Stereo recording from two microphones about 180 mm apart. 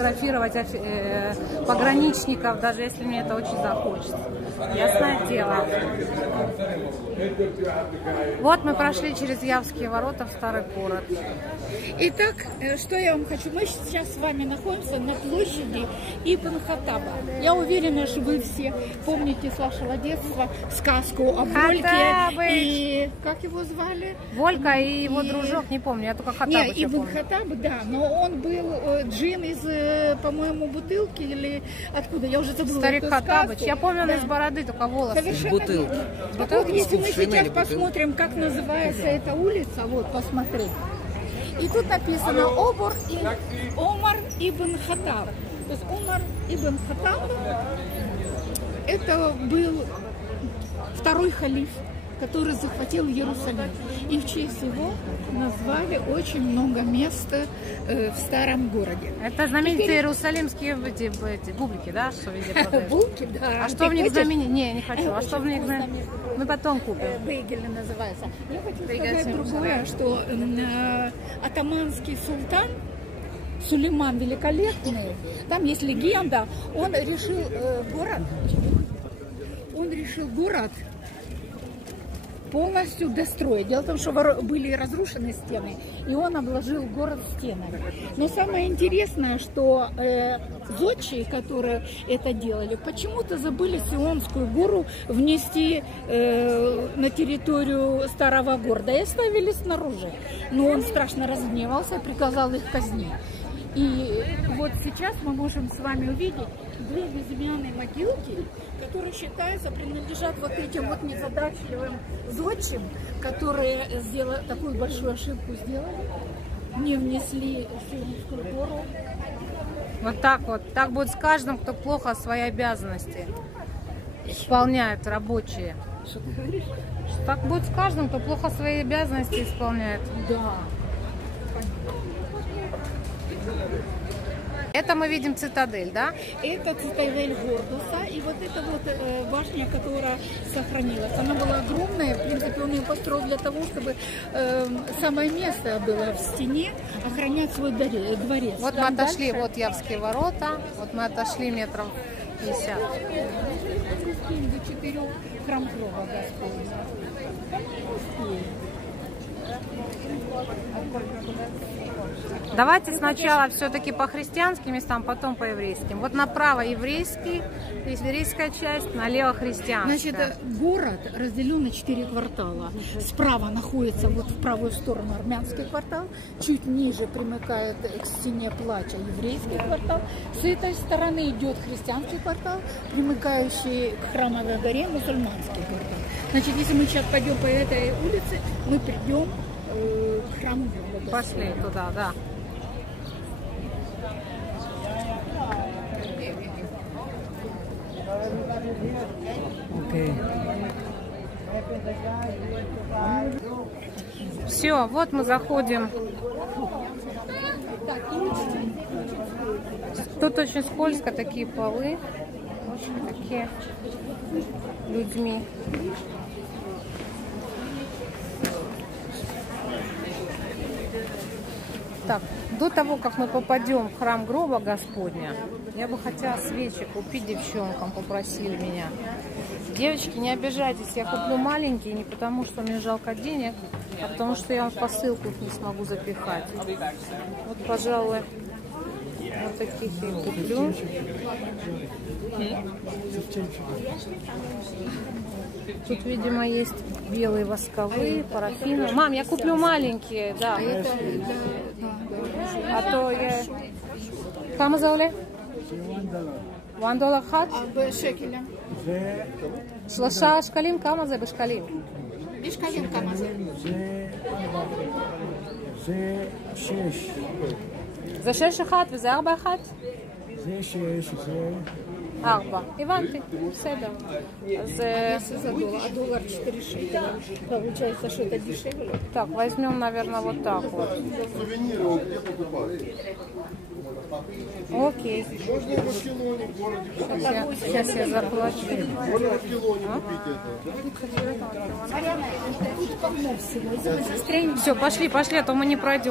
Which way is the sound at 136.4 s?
35° right (ahead or behind).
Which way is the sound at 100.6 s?
35° left (ahead or behind).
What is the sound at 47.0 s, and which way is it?
A woman's voice, 45° left (ahead or behind).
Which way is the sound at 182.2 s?
20° right (ahead or behind).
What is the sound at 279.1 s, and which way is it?
Speech, 10° right (ahead or behind).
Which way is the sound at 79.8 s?
50° right (ahead or behind).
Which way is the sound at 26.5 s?
50° right (ahead or behind).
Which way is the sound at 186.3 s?
50° right (ahead or behind).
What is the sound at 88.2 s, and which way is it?
A woman's voice, 40° left (ahead or behind).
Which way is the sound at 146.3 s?
40° right (ahead or behind).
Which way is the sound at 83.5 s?
35° right (ahead or behind).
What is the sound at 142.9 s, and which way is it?
A woman's voice, 30° right (ahead or behind).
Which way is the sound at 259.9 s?
15° right (ahead or behind).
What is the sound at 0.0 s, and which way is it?
A woman's voice, 20° right (ahead or behind).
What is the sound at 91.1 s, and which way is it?
A woman's voice, 35° left (ahead or behind).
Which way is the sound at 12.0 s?
60° right (ahead or behind).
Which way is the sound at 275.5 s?
50° left (ahead or behind).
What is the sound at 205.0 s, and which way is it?
Speech, 5° right (ahead or behind).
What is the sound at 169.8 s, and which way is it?
Speech, 55° right (ahead or behind).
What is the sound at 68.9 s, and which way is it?
Speech, 55° right (ahead or behind).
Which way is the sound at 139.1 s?
40° right (ahead or behind).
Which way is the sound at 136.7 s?
35° right (ahead or behind).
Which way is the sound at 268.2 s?
10° right (ahead or behind).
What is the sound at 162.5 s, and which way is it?
A woman's voice, 10° right (ahead or behind).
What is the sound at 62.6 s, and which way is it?
A woman's voice, 65° left (ahead or behind).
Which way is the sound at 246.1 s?
15° right (ahead or behind).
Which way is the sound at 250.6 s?
60° left (ahead or behind).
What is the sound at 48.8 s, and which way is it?
A woman's voice, 45° left (ahead or behind).